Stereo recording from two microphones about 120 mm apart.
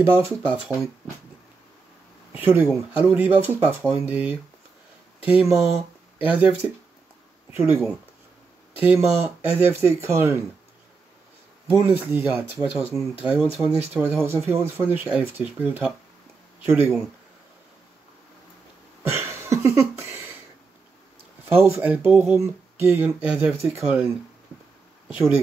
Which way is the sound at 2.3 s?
15° right (ahead or behind).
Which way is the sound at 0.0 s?
20° right (ahead or behind).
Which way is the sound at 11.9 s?
15° right (ahead or behind).